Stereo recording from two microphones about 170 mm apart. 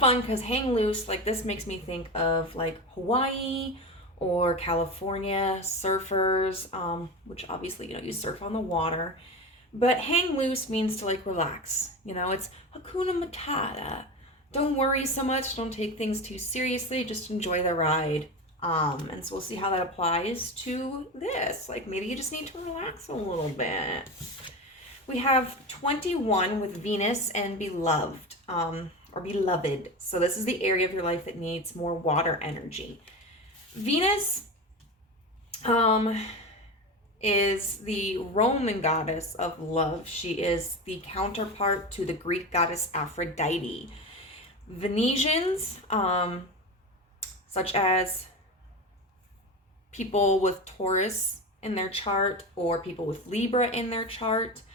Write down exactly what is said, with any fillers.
fun because hang loose, like this makes me think of like Hawaii or California surfers, um, which obviously, you know, you surf on the water. But hang loose means to like relax. You know, it's Hakuna Matata. Don't worry so much. Don't take things too seriously. Just enjoy the ride. Um, and so we'll see how that applies to this. Like maybe you just need to relax a little bit. We have twenty-one with Venus and Beloved, um, or Beloved. So this is the area of your life that needs more water energy. Venus um, is the Roman goddess of love. She is the counterpart to the Greek goddess Aphrodite. Venetians, um, such as people with Taurus in their chart or people with Libra in their chart,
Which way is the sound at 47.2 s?
35° left (ahead or behind).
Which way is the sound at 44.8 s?
35° left (ahead or behind).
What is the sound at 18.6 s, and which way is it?
A woman's voice, 35° left (ahead or behind).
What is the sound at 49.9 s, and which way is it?
A woman's voice, 40° left (ahead or behind).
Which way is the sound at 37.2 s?
40° left (ahead or behind).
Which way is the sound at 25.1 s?
40° left (ahead or behind).